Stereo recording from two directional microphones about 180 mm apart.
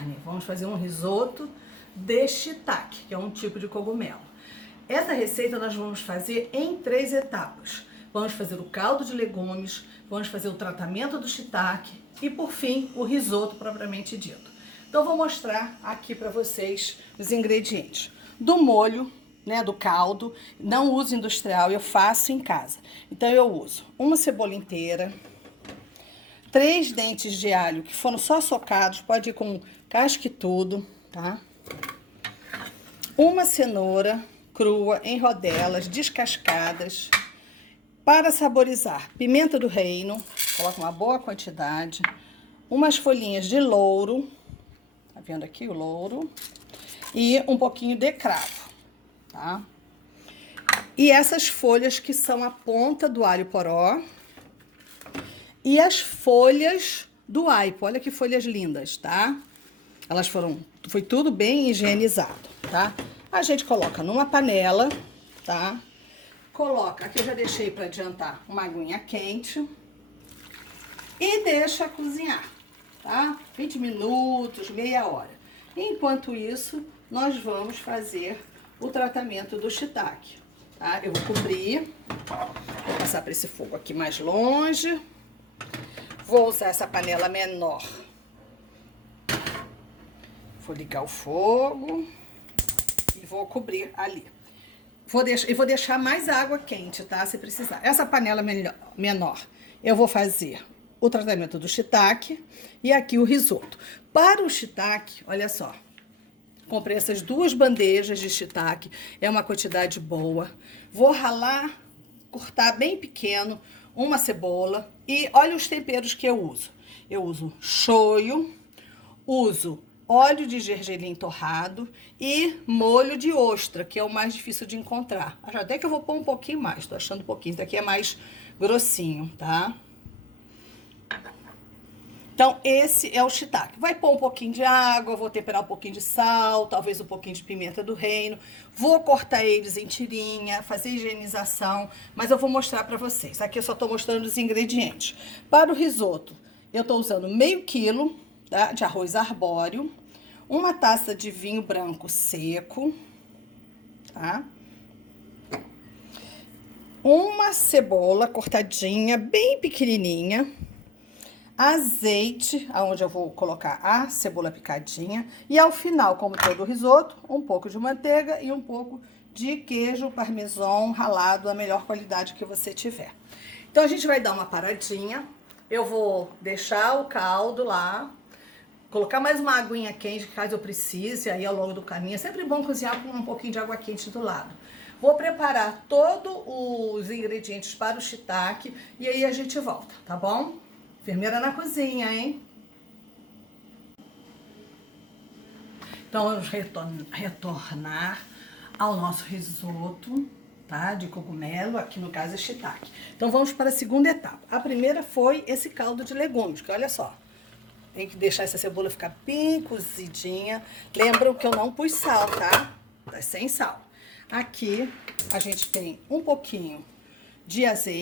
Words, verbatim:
Vamos fazer um risoto de shiitake, que é um tipo de cogumelo. Essa receita nós vamos fazer em três etapas. Vamos fazer o caldo de legumes, vamos fazer o tratamento do shiitake e, por fim, o risoto propriamente dito. Então, vou mostrar aqui para vocês os ingredientes. Do molho, né, do caldo, não uso industrial, eu faço em casa. Então, eu uso uma cebola inteira, três dentes de alho que foram só socados, pode ir com casca e tudo, tá? Uma cenoura crua em rodelas, descascadas. Para saborizar, pimenta do reino, coloca uma boa quantidade, umas folhinhas de louro, tá vendo aqui o louro, e um pouquinho de cravo, tá? E essas folhas que são a ponta do alho poró e as folhas do aipo, olha que folhas lindas, tá? Elas foram, foi tudo bem higienizado, tá? A gente coloca numa panela, tá? Coloca, aqui eu já deixei para adiantar, uma aguinha quente e deixa cozinhar, tá? vinte minutos, meia hora. Enquanto isso, nós vamos fazer o tratamento do shiitake, tá? Eu vou cobrir, vou passar para esse fogo aqui mais longe. Vou usar essa panela menor. Vou ligar o fogo e vou cobrir ali. Vou deixar, e vou deixar mais água quente, tá? Se precisar. Essa panela menor, eu vou fazer o tratamento do shiitake e aqui o risoto. Para o shiitake, olha só, comprei essas duas bandejas de shiitake, é uma quantidade boa. Vou ralar, cortar bem pequeno, uma cebola e olha os temperos que eu uso. Eu uso shoyu, uso óleo de gergelim torrado e molho de ostra, que é o mais difícil de encontrar. Acho até que eu vou pôr um pouquinho mais, tô achando um pouquinho, isso aqui é mais grossinho, tá? Então, esse é o shiitake. Vai pôr um pouquinho de água, vou temperar um pouquinho de sal, talvez um pouquinho de pimenta do reino. Vou cortar eles em tirinha, fazer higienização, mas eu vou mostrar pra vocês. Aqui eu só tô mostrando os ingredientes. Para o risoto, eu tô usando meio quilo, tá, de arroz arbóreo, uma taça de vinho branco seco, tá? Uma cebola cortadinha, bem pequenininha. Azeite, aonde eu vou colocar a cebola picadinha. E ao final, como todo risoto, um pouco de manteiga e um pouco de queijo parmesão ralado, a melhor qualidade que você tiver. Então, a gente vai dar uma paradinha. Eu vou deixar o caldo lá, colocar mais uma aguinha quente, caso eu precise, aí ao longo do caminho. É sempre bom cozinhar com um pouquinho de água quente do lado. Vou preparar todos os ingredientes para o shiitake e aí a gente volta, tá bom? Enfermeira na cozinha, hein? Então, vamos retornar ao nosso risoto, tá? De cogumelo, aqui no caso é shiitake. Então, vamos para a segunda etapa. A primeira foi esse caldo de legumes, que olha só, tem que deixar essa cebola ficar bem cozidinha. Lembram que eu não pus sal, tá? Tá sem sal. Aqui, a gente tem um pouquinho de azeite.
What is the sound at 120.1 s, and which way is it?
Speech, 35° left (ahead or behind).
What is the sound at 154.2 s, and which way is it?
Speech, 55° left (ahead or behind).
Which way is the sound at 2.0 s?
10° left (ahead or behind).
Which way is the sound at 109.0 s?
55° left (ahead or behind).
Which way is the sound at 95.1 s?
65° left (ahead or behind).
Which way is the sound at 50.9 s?
50° left (ahead or behind).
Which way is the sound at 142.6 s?
30° left (ahead or behind).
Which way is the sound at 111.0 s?
45° left (ahead or behind).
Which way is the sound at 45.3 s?
30° left (ahead or behind).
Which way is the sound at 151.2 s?
50° left (ahead or behind).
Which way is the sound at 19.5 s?
25° left (ahead or behind).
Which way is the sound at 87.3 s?
50° left (ahead or behind).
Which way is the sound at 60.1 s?
55° left (ahead or behind).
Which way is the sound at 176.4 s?
10° left (ahead or behind).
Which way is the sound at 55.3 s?
20° left (ahead or behind).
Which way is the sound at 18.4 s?
45° left (ahead or behind).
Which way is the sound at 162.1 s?
45° left (ahead or behind).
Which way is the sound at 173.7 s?
65° left (ahead or behind).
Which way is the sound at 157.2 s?
55° left (ahead or behind).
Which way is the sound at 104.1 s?
50° left (ahead or behind).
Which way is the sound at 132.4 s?
45° left (ahead or behind).